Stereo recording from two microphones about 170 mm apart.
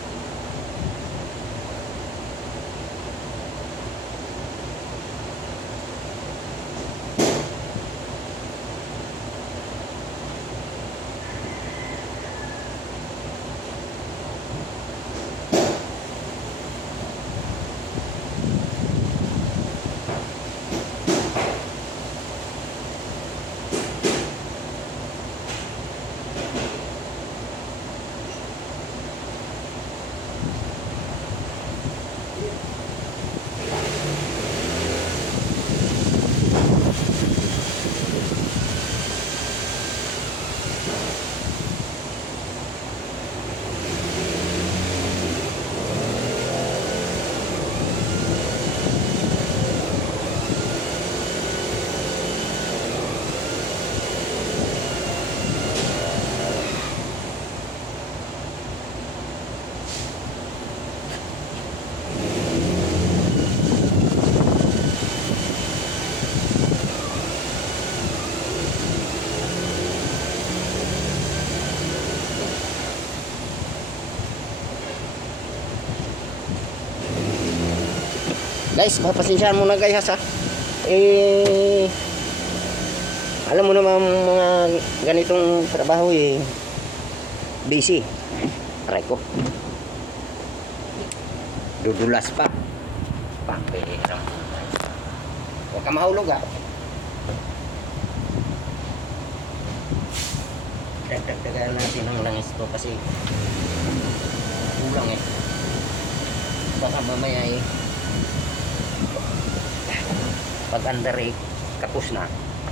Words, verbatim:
Guys, papasensyahan muna guys ha. Eh, alam mo naman mga ganitong trabaho eh, busy. Aray ko. Dudulas pa. Pambihira. Huwag ka mahulog ha. Dagdagan natin ang langis to kasi kulang eh. Baka mamaya eh pag under eh, kapos na.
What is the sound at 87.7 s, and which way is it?
Speech, 15° right (ahead or behind).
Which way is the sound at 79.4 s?
10° right (ahead or behind).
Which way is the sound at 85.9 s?
20° right (ahead or behind).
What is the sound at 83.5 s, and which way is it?
Speech, 10° right (ahead or behind).